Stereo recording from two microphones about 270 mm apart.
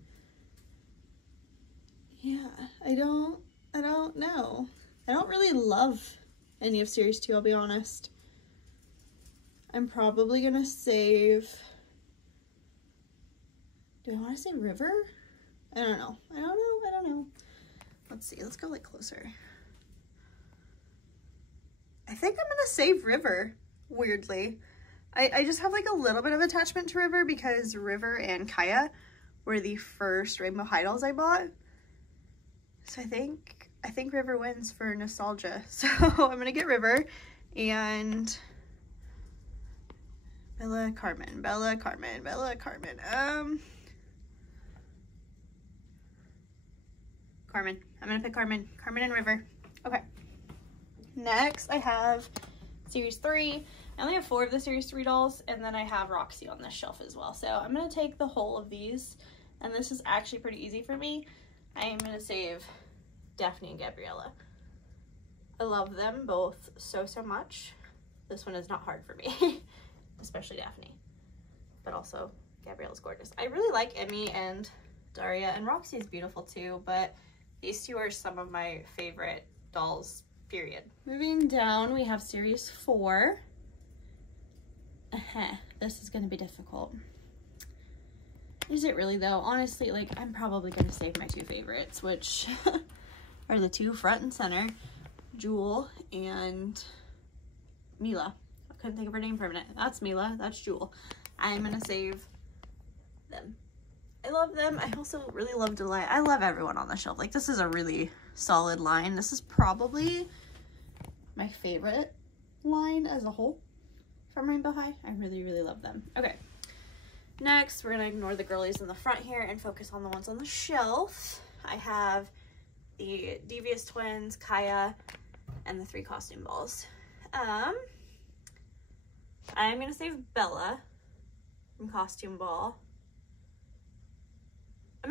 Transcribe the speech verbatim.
Yeah, I don't, I don't know. I don't really love any of series two, I'll be honest. I'm probably gonna save, do I want to say River? I don't know. I don't know. I don't know. Let's see. Let's go like closer. I think I'm gonna save River, weirdly. I, I just have like a little bit of attachment to River because River and Kaya were the first Rainbow High dolls I bought. So I think, I think River wins for nostalgia. So I'm gonna get River and Bella Carmen, Bella Carmen, Bella Carmen. Um, Carmen. I'm gonna pick Carmen. Carmen and River. Okay. Next, I have series three. I only have four of the series three dolls, and then I have Roxy on this shelf as well. So I'm gonna take the whole of these, and this is actually pretty easy for me. I am gonna save Daphne and Gabriella. I love them both so, so much. This one is not hard for me, especially Daphne, but also Gabriella's gorgeous. I really like Emmy and Daria, and Roxy is beautiful too, but these two are some of my favorite dolls, period. Moving down, we have series four. Uh-huh. This is gonna be difficult. Is it really though? Honestly, like, I'm probably gonna save my two favorites, which are the two front and center, Jewel and Mila. I couldn't think of her name for a minute. That's Mila, that's Jewel. I'm gonna save them. I love them. I also really love Delight. I love everyone on the shelf. Like, this is a really solid line. This is probably my favorite line as a whole from Rainbow High. I really, really love them. Okay. Next, we're gonna ignore the girlies in the front here and focus on the ones on the shelf. I have the Devious Twins, Kaya, and the three costume balls. Um, I'm gonna save Bella from Costume Ball.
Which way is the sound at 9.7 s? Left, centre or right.
Left.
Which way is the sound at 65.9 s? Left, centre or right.
Centre.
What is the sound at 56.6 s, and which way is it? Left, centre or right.
A woman's voice, left.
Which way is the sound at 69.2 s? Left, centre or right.
Centre.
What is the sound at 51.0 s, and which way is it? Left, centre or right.
A woman's voice, centre.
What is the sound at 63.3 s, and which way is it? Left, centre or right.
A woman's voice, centre.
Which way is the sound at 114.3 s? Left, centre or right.
Centre.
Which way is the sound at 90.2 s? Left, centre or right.
Centre.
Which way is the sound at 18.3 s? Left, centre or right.
Centre.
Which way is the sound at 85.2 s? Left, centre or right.
Centre.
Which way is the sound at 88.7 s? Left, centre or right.
Centre.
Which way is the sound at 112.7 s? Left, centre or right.
Centre.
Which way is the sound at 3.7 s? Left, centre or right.
Left.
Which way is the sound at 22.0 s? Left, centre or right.
Centre.